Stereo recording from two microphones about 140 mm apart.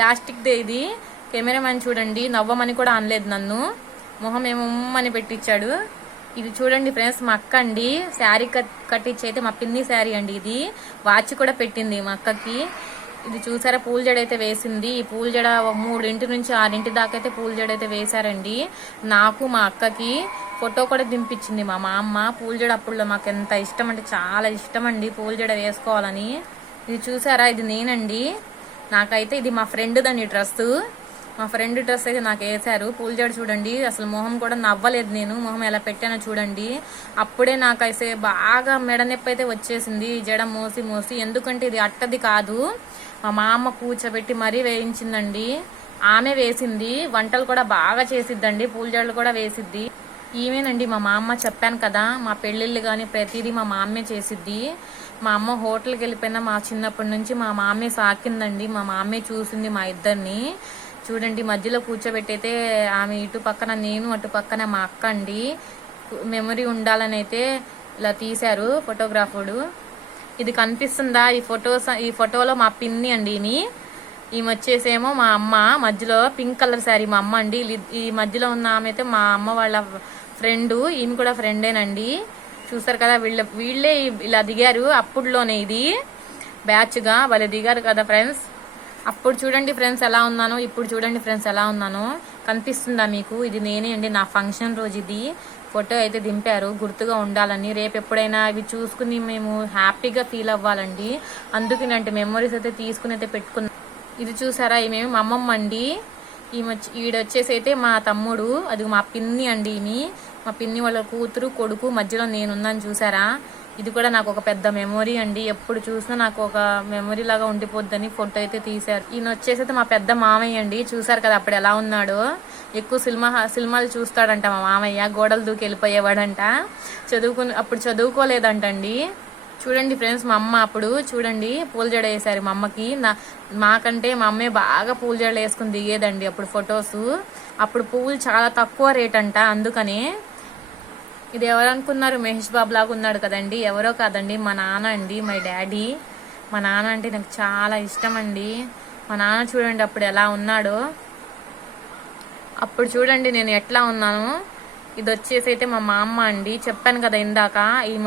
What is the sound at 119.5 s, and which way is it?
A woman's voice, 5° left (ahead or behind).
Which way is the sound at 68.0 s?
5° left (ahead or behind).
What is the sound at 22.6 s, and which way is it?
A woman's voice, centre (ahead or behind).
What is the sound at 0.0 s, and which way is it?
Speech, 5° left (ahead or behind).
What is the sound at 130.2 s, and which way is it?
A woman's voice, centre (ahead or behind).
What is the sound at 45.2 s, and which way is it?
A woman's voice, 5° left (ahead or behind).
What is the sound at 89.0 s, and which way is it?
A woman's voice, 5° left (ahead or behind).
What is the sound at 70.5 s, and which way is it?
A woman's voice, 20° left (ahead or behind).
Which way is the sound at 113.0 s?
Centre (ahead or behind).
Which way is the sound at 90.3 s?
5° left (ahead or behind).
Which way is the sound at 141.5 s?
Centre (ahead or behind).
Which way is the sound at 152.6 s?
20° left (ahead or behind).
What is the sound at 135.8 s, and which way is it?
A woman's voice, centre (ahead or behind).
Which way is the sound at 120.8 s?
5° left (ahead or behind).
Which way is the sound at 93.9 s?
Centre (ahead or behind).